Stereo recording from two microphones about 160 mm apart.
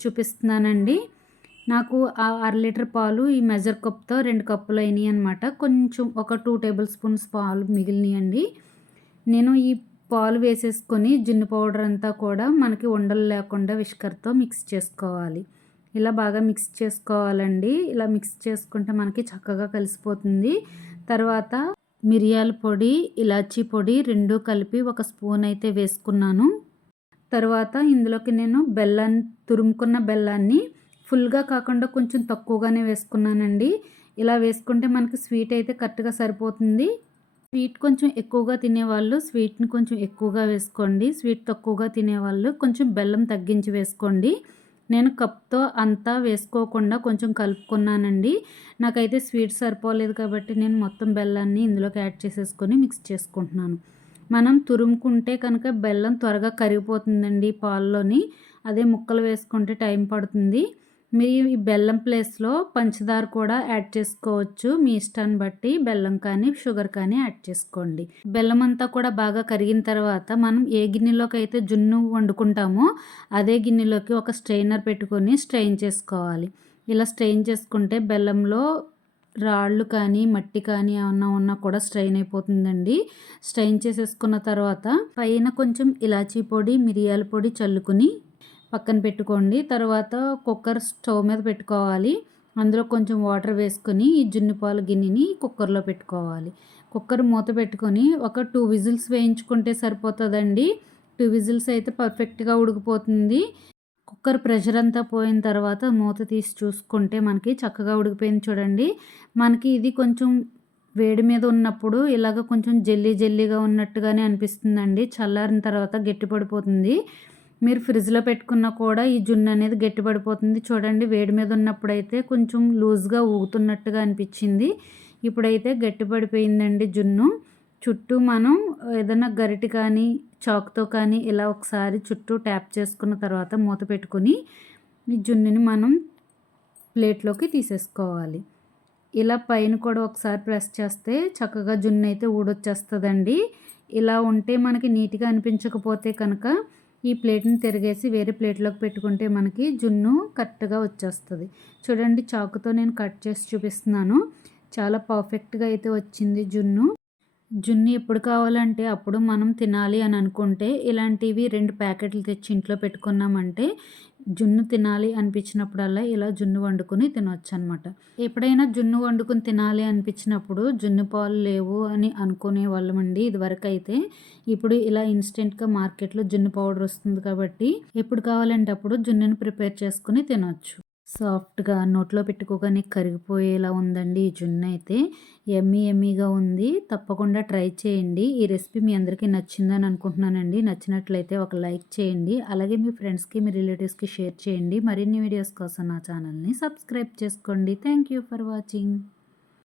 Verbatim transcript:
చూపిస్తున్నానండి. నాకు ఆ అర లీటర్ పాలు ఈ మెజర్ కప్తో రెండు కప్పులు అయినాయి అనమాట. కొంచెం ఒక టూ టేబుల్ స్పూన్స్ పాలు మిగిలినాయండి. నేను ఈ పాలు వేసేసుకొని జున్ను పౌడర్ అంతా కూడా మనకి ఉండలు లేకుండా విస్కర్తో మిక్స్ చేసుకోవాలి. ఇలా బాగా మిక్స్ చేసుకోవాలండి. ఇలా మిక్స్ చేసుకుంటే మనకి చక్కగా కలిసిపోతుంది. తర్వాత మిరియాల పొడి, ఇలాచీ పొడి రెండు కలిపి ఒక స్పూన్ అయితే వేసుకున్నాను. తర్వాత ఇందులోకి నేను బెల్లాన్ని తురుముకున్న బెల్లాన్ని ఫుల్గా కాకుండా కొంచెం తక్కువగానే వేసుకున్నానండి. ఇలా వేసుకుంటే మనకి స్వీట్ అయితే కరెక్ట్గా సరిపోతుంది. స్వీట్ కొంచెం ఎక్కువగా తినేవాళ్ళు స్వీట్ని కొంచెం ఎక్కువగా వేసుకోండి. స్వీట్ తక్కువగా తినేవాళ్ళు కొంచెం బెల్లం తగ్గించి వేసుకోండి. నేను కప్తో అంతా వేసుకోకుండా కొంచెం కలుపుకున్నానండి. నాకైతే స్వీట్ సరిపోలేదు కాబట్టి నేను మొత్తం బెల్లాన్ని ఇందులోకి యాడ్ చేసేసుకొని మిక్స్ చేసుకుంటున్నాను. మనం తురుముకుంటే కనుక బెల్లం త్వరగా కరిగిపోతుందండి పాల్లోని. అదే ముక్కలు వేసుకుంటే టైం పడుతుంది. మీరు ఈ బెల్లం ప్లేస్లో పంచదార కూడా యాడ్ చేసుకోవచ్చు. మీ ఇష్టాన్ని బట్టి బెల్లం కానీ షుగర్ కానీ యాడ్ చేసుకోండి. బెల్లం అంతా కూడా బాగా కరిగిన తర్వాత మనం ఏ గిన్నెలోకి అయితే జున్ను వండుకుంటామో అదే గిన్నెలోకి ఒక స్ట్రైనర్ పెట్టుకొని స్ట్రెయిన్ చేసుకోవాలి. ఇలా స్ట్రెయిన్ చేసుకుంటే బెల్లంలో రాళ్ళు కానీ మట్టి కానీ ఏమన్నా ఉన్నా కూడా స్ట్రెయిన్ అయిపోతుందండి. స్ట్రెయిన్ చేసేసుకున్న తర్వాత పైన కొంచెం ఇలాచీ పొడి, మిరియాల పొడి చల్లుకుని పక్కన పెట్టుకోండి. తర్వాత కుక్కర్ స్టవ్ మీద పెట్టుకోవాలి. అందులో కొంచెం వాటర్ వేసుకొని ఈ జున్ను పాలు గిన్నెని కుక్కర్లో పెట్టుకోవాలి. కుక్కర్ మూత పెట్టుకొని ఒక టూ విజిల్స్ వేయించుకుంటే సరిపోతుందండి. టూ విజిల్స్ అయితే పర్ఫెక్ట్గా ఉడికిపోతుంది. కుక్కర్ ప్రెషర్ అంతా పోయిన తర్వాత మూత తీసి చూసుకుంటే మనకి చక్కగా ఉడికిపోయింది చూడండి. మనకి ఇది కొంచెం వేడి మీద ఉన్నప్పుడు ఇలాగ కొంచెం జెల్లీ జెల్లీగా ఉన్నట్టుగానే అనిపిస్తుందండి. చల్లారిన తర్వాత గట్టిపడిపోతుంది. మీరు ఫ్రిడ్జ్లో పెట్టుకున్నా కూడా ఈ జున్ను అనేది గట్టిపడిపోతుంది. చూడండి, వేడి మీద ఉన్నప్పుడు అయితే కొంచెం లూజ్గా ఊగుతున్నట్టుగా అనిపించింది. ఇప్పుడైతే గట్టిపడిపోయిందండి జున్ను. చుట్టూ మనం ఏదైనా గరిటె కానీ చాక్తో కానీ ఇలా ఒకసారి చుట్టూ ట్యాప్ చేసుకున్న తర్వాత మూత పెట్టుకొని ఈ జున్నుని మనం ప్లేట్లోకి తీసేసుకోవాలి. ఇలా పైన కూడా ఒకసారి ప్రెస్ చేస్తే చక్కగా జున్ను అయితే ఊడొచ్చేస్తుందండి. ఇలా ఉంటే మనకి నీట్గా అనిపించకపోతే కనుక ఈ ప్లేట్ని తిరిగేసి వేరే ప్లేట్లోకి పెట్టుకుంటే మనకి జున్ను కరెక్ట్గా వచ్చేస్తుంది. చూడండి, చాకుతో నేను కట్ చేసి చూపిస్తున్నాను. చాలా పర్ఫెక్ట్గా అయితే వచ్చింది జున్ను. జున్ను ఎప్పుడు కావాలంటే అప్పుడు మనం తినాలి అని అనుకుంటే ఇలాంటివి రెండు ప్యాకెట్లు తెచ్చి ఇంట్లో పెట్టుకున్నామంటే జున్ను తినాలి అనిపించినప్పుడల్లా ఇలా జున్ను వండుకొని తినవచ్చు అనమాట. ఎప్పుడైనా జున్ను వండుకొని తినాలి అనిపించినప్పుడు జున్ను పాలు లేవు అని అనుకునే వాళ్ళమండి ఇదివరకు అయితే. ఇప్పుడు ఇలా ఇన్స్టెంట్గా మార్కెట్లో జున్ను పౌడర్ వస్తుంది కాబట్టి ఎప్పుడు కావాలంటే అప్పుడు జున్నుని ప్రిపేర్ చేసుకుని తినవచ్చు. సాఫ్ట్గా నోట్లో పెట్టుకోగానే కరిగిపోయేలా ఉందండి ఈ జున్ను అయితే. ఎమ్మీ ఎమ్మీగా ఉంది. తప్పకుండా ట్రై చేయండి. ఈ రెసిపీ మీ అందరికీ నచ్చిందని అనుకుంటున్నానండి. నచ్చినట్లయితే ఒక లైక్ చేయండి. అలాగే మీ ఫ్రెండ్స్కి, మీ రిలేటివ్స్కి షేర్ చేయండి. మరిన్ని వీడియోస్ కోసం నా ఛానల్ని సబ్స్క్రైబ్ చేసుకోండి. Thank you for watching.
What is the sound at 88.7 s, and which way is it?
A woman's voice, 25° left (ahead or behind).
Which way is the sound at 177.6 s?
30° left (ahead or behind).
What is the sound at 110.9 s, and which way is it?
A woman's voice, 20° left (ahead or behind).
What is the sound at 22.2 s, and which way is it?
A woman's voice, 25° left (ahead or behind).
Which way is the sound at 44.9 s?
25° left (ahead or behind).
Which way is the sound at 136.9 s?
20° left (ahead or behind).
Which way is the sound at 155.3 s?
20° left (ahead or behind).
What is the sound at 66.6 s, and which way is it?
A woman's voice, 20° left (ahead or behind).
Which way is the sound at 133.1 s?
15° left (ahead or behind).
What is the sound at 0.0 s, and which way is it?
A woman's voice, 20° left (ahead or behind).